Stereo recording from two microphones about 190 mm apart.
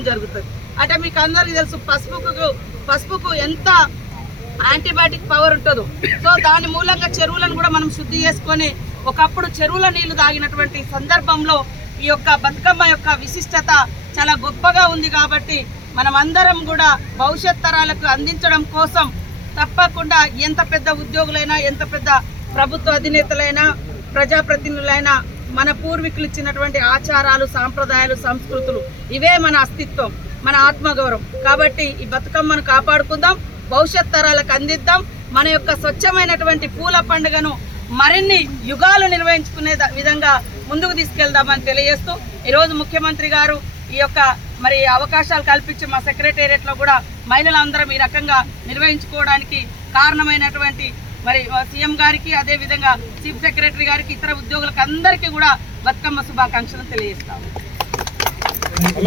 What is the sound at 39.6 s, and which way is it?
Speech, 25° right (ahead or behind).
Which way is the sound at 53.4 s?
20° right (ahead or behind).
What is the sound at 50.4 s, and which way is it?
Speech, 25° right (ahead or behind).